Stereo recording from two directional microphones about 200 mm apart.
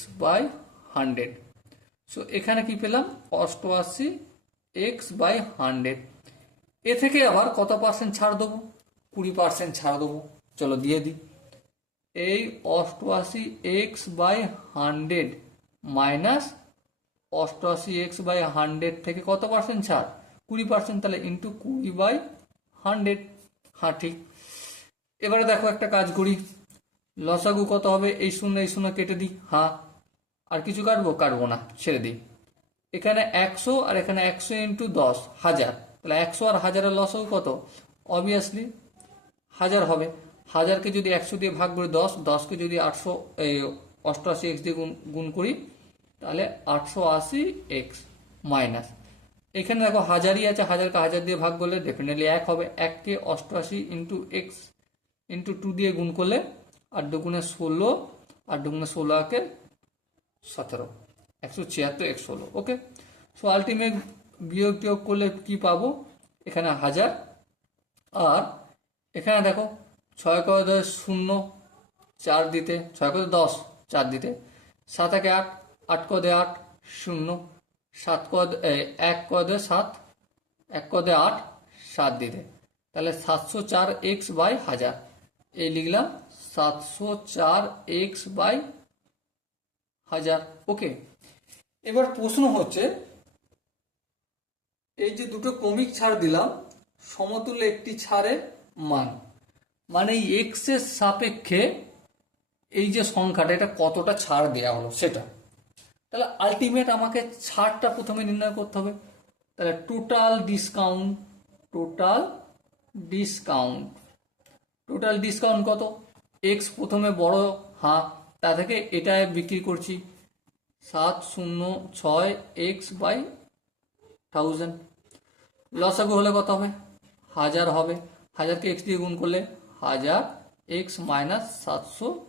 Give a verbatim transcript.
By hundred. So এখানে কি পেলাম, অষ্টআশি এক্স বাই হান্ড্রেড। এ থেকে আবার কত পার্সেন্ট ছাড় দেবো, কুড়ি পার্সেন্ট ছাড় দেবো। চলো দিয়ে দিই, এই অষ্টআশি এক্স বাই হান্ড্রেড মাইনাস অষ্টআশি এক্স বাই হান্ড্রেড থেকে কত পার্সেন্ট ছাড়, কুড়ি পার্সেন্ট, তাহলে ইন্টু কুড়ি বাই হান্ড্রেড। হ্যাঁ ঠিক। এবারে দেখো একটা কাজ করি, লসাগু কত হবে, এই শূন্য এই শূন্য কেটে দিই। হ্যাঁ, আর কিছু কাটবো, কাটবো না, ছেড়ে দিই। এখানে একশো আর এখানে একশো ইন্টু দশ হাজার, তাহলে একশো আর হাজারের লসাগু কত, অবভিয়াসলি হাজার হবে। হাজারকে যদি একশো দিয়ে ভাগ করি দশ, দশকে যদি আটশো অষ্টআশি এক্স দিয়ে গুণ গুণ করি তাহলে আটশো আশি এক্স মাইনাস, এখানে দেখো হাজারই আছে, হাজারকে হাজার দিয়ে ভাগ করলে ডেফিনেটলি এক হবে। এককে অষ্টআশি ইন্টু এক্স ইন্টু টু দিয়ে গুণ করলে আট দুগুণে ষোলো, আট দুগুণে ষোলো আকে সতেরো, একশো ছিয়াত্তর এক ষোলো। ওকে, সো আলটিমেট বিয়োগ টিয়োগ করলে কি পাবো, এখানে হাজার আর এখানে দেখো ছয় কত শূন্য, চার দিতে, ছয় কত দশ, চার দিতে, সাত একে আট, আট কদে আট, শূন্য, সাত কদ এক কদে সাত, এক কদে আট, সাত দিতে, তাহলে সাতশো চার এক্স বাই হাজার। এই লিখলাম সাতশো চার এক্স বাই হাজার। ওকে, এবার প্রশ্ন হচ্ছে এই যে দুটো ক্রমিক ছাড় দিলাম, সমতুল্য একটি ছাড়ের মান, মানে এই এক্স এর সাপেক্ষে এই যে সংখ্যাটা এটা কতটা ছাড় দেওয়া হলো সেটা। তাহলে আলটিমেট আমাকে ছাড়টা প্রথমে নির্ণয় করতে হবে। তাহলে total discount, total discount, total discount কত, এক্স প্রথমে বড়, হ্যাঁ, তা থেকে এটা বিক্রি করছি সাত শূন্য ছয় এক্স বাই থাউজেন্ড। লসাগু হলে কত হবে, হাজার হবে, হাজারকে এক্স দিয়ে গুণ করলে হাজার এক্স মাইনাস সাতশো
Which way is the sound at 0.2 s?
40° left (ahead or behind).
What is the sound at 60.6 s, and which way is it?
Speech, 40° left (ahead or behind).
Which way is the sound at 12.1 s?
35° left (ahead or behind).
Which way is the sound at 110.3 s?
30° left (ahead or behind).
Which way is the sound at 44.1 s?
30° left (ahead or behind).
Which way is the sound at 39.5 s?
30° left (ahead or behind).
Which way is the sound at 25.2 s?
30° left (ahead or behind).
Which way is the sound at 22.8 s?
35° left (ahead or behind).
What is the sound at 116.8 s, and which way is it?
Speech, 35° left (ahead or behind).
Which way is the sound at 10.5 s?
30° left (ahead or behind).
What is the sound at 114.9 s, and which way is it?
Speech, 30° left (ahead or behind).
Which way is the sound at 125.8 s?
30° left (ahead or behind).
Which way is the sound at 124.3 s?
30° left (ahead or behind).